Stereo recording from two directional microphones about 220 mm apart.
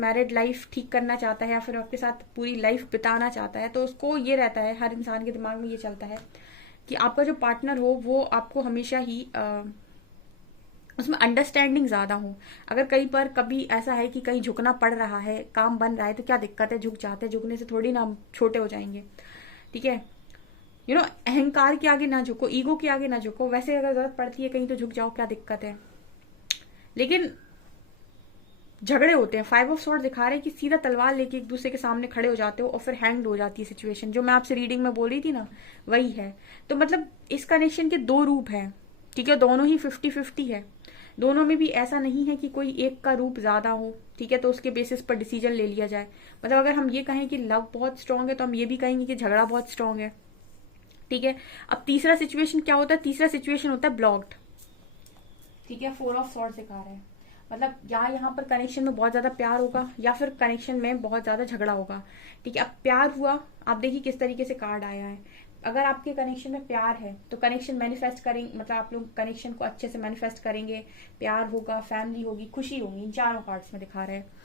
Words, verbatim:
Married life ठीक करना चाहता है या फिर आपके साथ पूरी लाइफ बिताना चाहता है, तो उसको ये रहता है, हर इंसान के दिमाग में ये चलता है कि आपका जो पार्टनर हो वो आपको हमेशा ही आ, उसमें अंडरस्टैंडिंग ज्यादा हो। अगर कहीं पर कभी ऐसा है कि कहीं झुकना पड़ रहा है, काम बन रहा है, तो क्या दिक्कत है, झुक जाते हैं, झुकने से थोड़ी ना हम छोटे हो जाएंगे, ठीक है। यू नो अहंकार के आगे ना झुको, ईगो के आगे ना झुको, वैसे अगर जरूरत पड़ती है कहीं तो झुक जाओ, क्या दिक्कत है। लेकिन झगड़े होते हैं, फाइव ऑफ सॉर्ड दिखा रहे हैं कि सीधा तलवार लेके एक दूसरे के सामने खड़े हो जाते हो और फिर हैंग हो जाती है सिचुएशन, जो मैं आपसे रीडिंग में बोल रही थी ना, वही है। तो मतलब इस कनेक्शन के दो रूप हैं, ठीक है, दोनों ही फिफ्टी फिफ्टी है, दोनों में भी ऐसा नहीं है कि कोई एक का रूप ज्यादा हो, ठीक है, तो उसके बेसिस पर डिसीजन ले लिया जाए। मतलब अगर हम ये कहें कि लव बहुत स्ट्रांग है तो हम ये भी कहेंगे कि झगड़ा बहुत स्ट्रांग है, ठीक है। अब तीसरा सिचुएशन क्या होता है, तीसरा सिचुएशन होता है ब्लॉक्ड, ठीक है, फोर ऑफ सॉर्ड्स दिखा रहे हैं। मतलब या यहाँ पर कनेक्शन में बहुत ज्यादा प्यार होगा या फिर कनेक्शन में बहुत ज्यादा झगड़ा होगा, ठीक है। अब प्यार हुआ, आप देखिए किस तरीके से कार्ड आया है। अगर आपके कनेक्शन में प्यार है तो कनेक्शन मैनिफेस्ट करेंगे, मतलब आप लोग कनेक्शन को अच्छे से मैनिफेस्ट करेंगे, प्यार होगा, फैमिली होगी, खुशी होगी, इन चारों कार्ड्स में दिखा रहे हैं।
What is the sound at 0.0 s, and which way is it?
Speech, 50° left (ahead or behind).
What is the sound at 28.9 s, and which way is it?
Speech, 50° left (ahead or behind).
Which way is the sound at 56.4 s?
35° left (ahead or behind).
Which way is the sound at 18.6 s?
50° left (ahead or behind).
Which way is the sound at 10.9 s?
50° left (ahead or behind).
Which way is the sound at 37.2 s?
45° left (ahead or behind).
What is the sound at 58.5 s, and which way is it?
A woman's voice, 50° left (ahead or behind).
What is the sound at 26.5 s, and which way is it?
Finger snapping, 45° left (ahead or behind).